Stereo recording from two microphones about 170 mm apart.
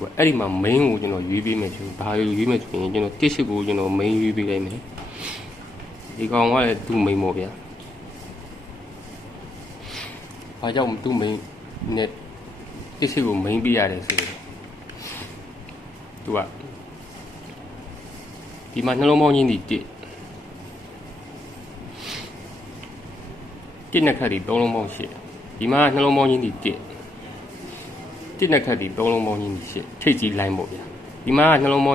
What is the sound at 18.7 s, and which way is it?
Speech, centre (ahead or behind).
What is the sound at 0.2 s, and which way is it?
Speech, 15° left (ahead or behind).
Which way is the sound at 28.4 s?
15° left (ahead or behind).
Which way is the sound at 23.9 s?
10° left (ahead or behind).